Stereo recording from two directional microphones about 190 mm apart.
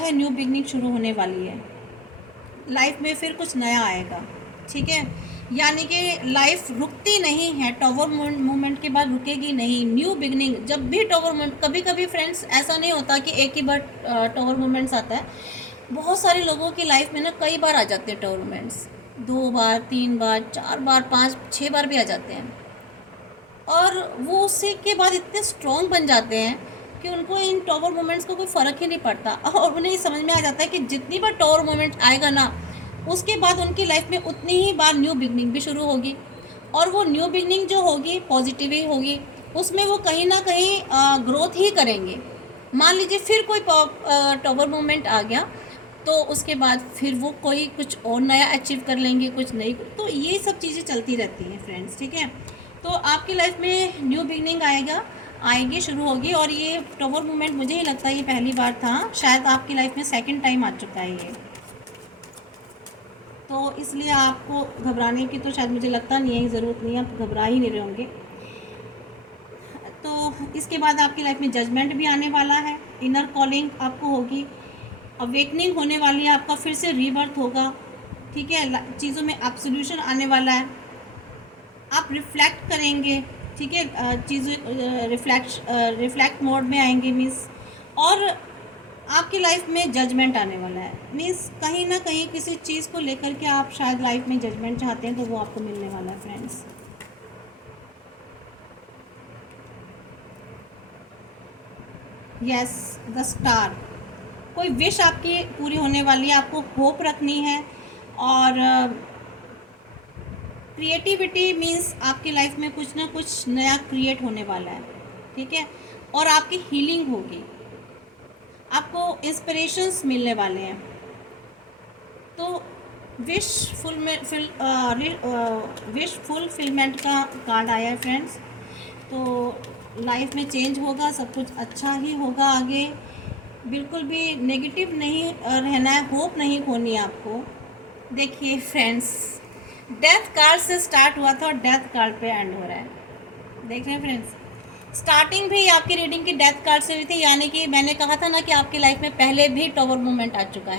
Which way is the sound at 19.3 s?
40° left (ahead or behind).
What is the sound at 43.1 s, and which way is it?
A woman's voice, 40° left (ahead or behind).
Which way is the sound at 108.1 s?
35° left (ahead or behind).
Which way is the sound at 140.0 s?
45° left (ahead or behind).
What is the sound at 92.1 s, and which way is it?
A woman's voice, 35° left (ahead or behind).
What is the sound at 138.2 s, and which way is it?
A woman's voice, 45° left (ahead or behind).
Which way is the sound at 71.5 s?
35° left (ahead or behind).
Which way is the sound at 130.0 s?
40° left (ahead or behind).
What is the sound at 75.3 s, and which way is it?
A woman's voice, 35° left (ahead or behind).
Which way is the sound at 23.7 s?
40° left (ahead or behind).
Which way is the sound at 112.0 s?
35° left (ahead or behind).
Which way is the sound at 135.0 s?
40° left (ahead or behind).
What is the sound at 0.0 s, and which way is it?
A woman's voice, 40° left (ahead or behind).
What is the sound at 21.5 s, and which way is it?
A woman's voice, 45° left (ahead or behind).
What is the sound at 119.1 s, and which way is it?
Speech, 35° left (ahead or behind).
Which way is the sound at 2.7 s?
40° left (ahead or behind).